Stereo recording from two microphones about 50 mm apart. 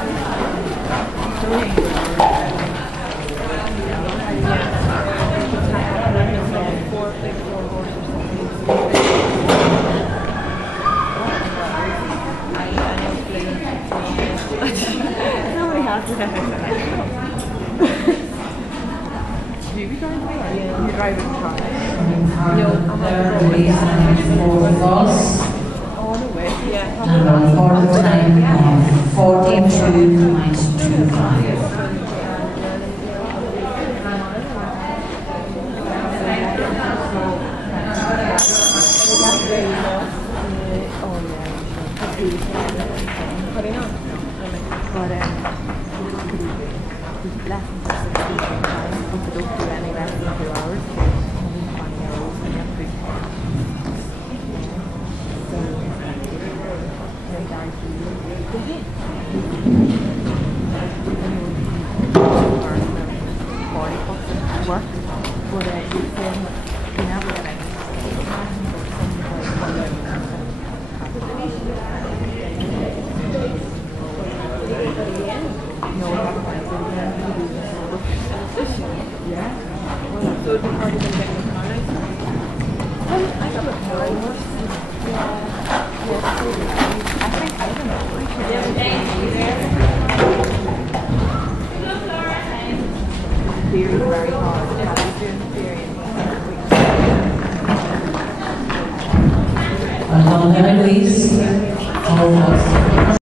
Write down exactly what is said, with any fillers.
Somebody has to have Do you drive? Yeah, you drive a car. Yo, I'm on all the way. Yeah. And on for the time of forty-two point two five. Putting on. But um, lessons are sixteen times. We could don't do any lessons in two hours. Only twenty hours and you have to so very dark. forty bucks at work. But uh, you can you never get any. So it'd be harder than getting a car license? Um, I have a car license. Yeah. I think I don't know. I should have a theory is very hard. If I was doing theory and Madame Eloise, all of us.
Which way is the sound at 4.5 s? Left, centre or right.
Centre.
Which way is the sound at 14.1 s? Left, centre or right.
Left.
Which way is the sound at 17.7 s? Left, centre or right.
Left.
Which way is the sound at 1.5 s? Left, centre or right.
Centre.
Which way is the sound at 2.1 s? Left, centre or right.
Centre.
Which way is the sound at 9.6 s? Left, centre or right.
Centre.